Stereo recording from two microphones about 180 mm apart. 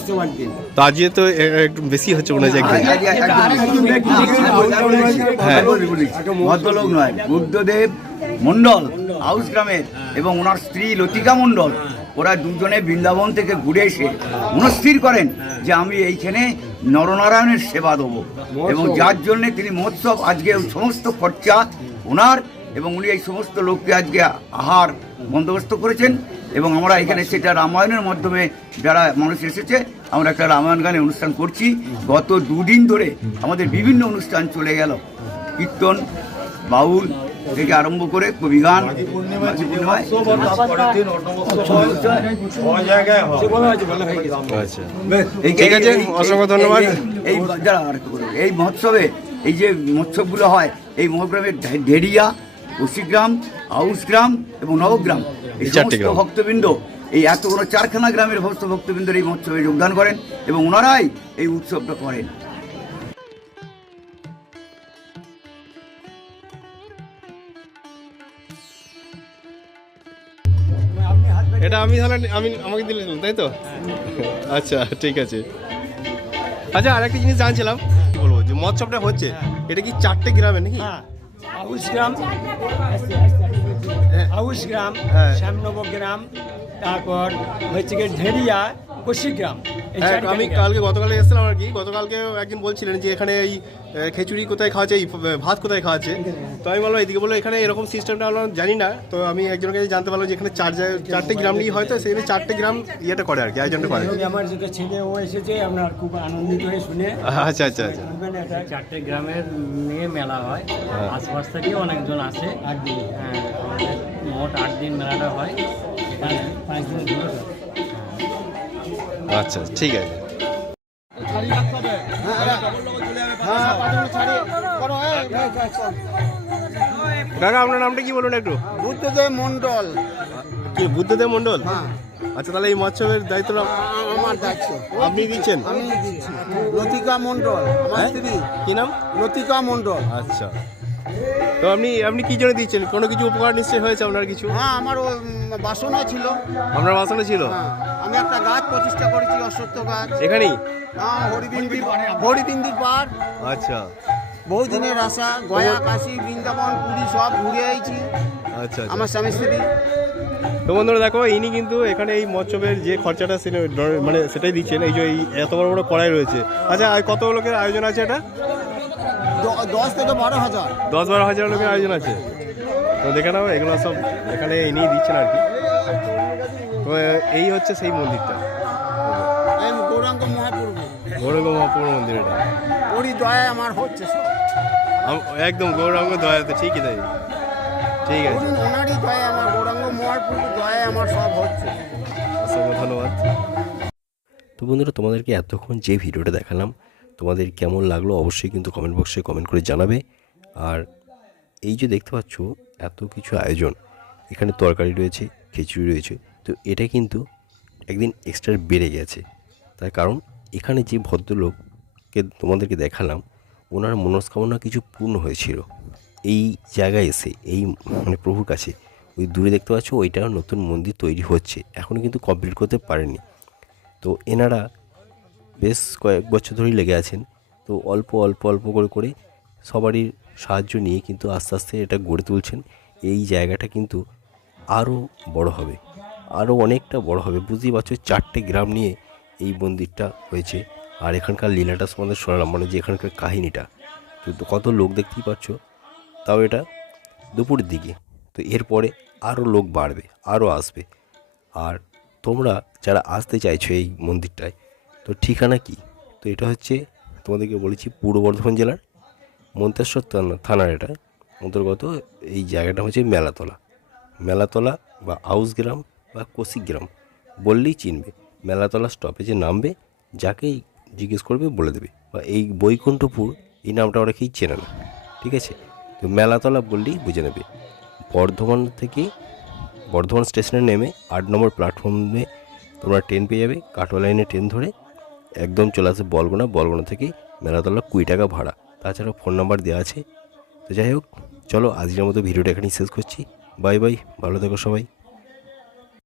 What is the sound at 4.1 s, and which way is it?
Speech, 25° right (ahead or behind).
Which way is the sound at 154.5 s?
15° left (ahead or behind).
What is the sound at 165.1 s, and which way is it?
Speech, 10° left (ahead or behind).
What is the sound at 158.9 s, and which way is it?
A man's voice, 5° left (ahead or behind).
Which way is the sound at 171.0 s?
5° left (ahead or behind).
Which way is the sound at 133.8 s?
10° left (ahead or behind).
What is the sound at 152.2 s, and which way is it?
A man's voice, 10° left (ahead or behind).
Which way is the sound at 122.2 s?
15° left (ahead or behind).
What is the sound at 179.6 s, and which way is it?
Music, 90° left.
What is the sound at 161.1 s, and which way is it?
Speech, 10° left (ahead or behind).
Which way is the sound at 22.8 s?
Centre (ahead or behind).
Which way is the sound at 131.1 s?
25° left (ahead or behind).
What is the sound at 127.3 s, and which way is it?
A man's voice, 15° left (ahead or behind).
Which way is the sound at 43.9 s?
5° left (ahead or behind).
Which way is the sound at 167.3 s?
10° left (ahead or behind).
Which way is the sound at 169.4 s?
15° left (ahead or behind).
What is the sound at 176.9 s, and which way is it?
Speech, 20° left (ahead or behind).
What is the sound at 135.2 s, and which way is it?
A man's voice, 25° left (ahead or behind).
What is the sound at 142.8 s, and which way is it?
Speech, 30° left (ahead or behind).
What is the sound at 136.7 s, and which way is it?
A man's voice, 15° left (ahead or behind).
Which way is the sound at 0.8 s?
5° right (ahead or behind).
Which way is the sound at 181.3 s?
15° left (ahead or behind).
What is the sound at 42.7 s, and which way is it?
A man's voice, 15° left (ahead or behind).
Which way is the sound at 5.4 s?
Centre (ahead or behind).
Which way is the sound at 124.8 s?
15° left (ahead or behind).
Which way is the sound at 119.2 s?
Centre (ahead or behind).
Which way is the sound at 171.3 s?
10° right (ahead or behind).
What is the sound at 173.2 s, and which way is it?
Speech, 15° left (ahead or behind).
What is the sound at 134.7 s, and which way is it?
Speech, 35° left (ahead or behind).